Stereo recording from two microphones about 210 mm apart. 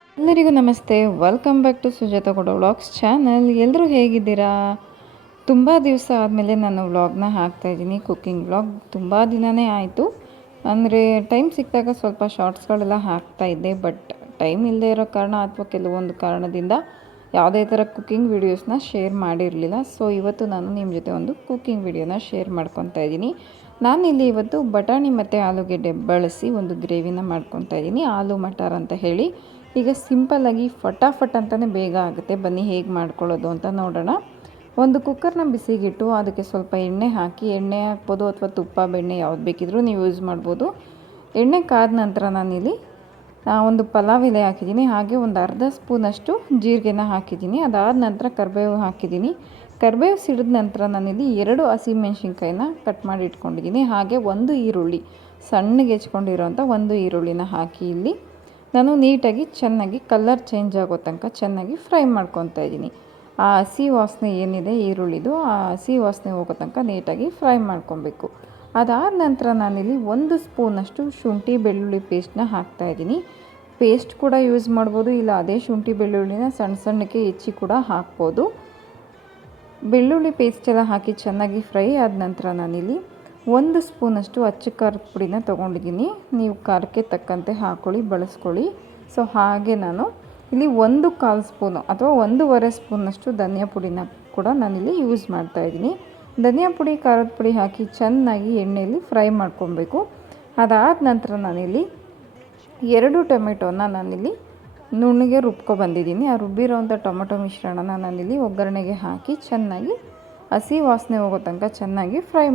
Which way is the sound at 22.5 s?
30° right (ahead or behind).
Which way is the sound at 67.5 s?
20° right (ahead or behind).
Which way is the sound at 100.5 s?
20° right (ahead or behind).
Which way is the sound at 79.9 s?
20° right (ahead or behind).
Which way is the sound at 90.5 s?
15° right (ahead or behind).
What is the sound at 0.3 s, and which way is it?
A woman's voice, 30° right (ahead or behind).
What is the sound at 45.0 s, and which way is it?
A woman's voice, 20° right (ahead or behind).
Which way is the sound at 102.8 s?
15° right (ahead or behind).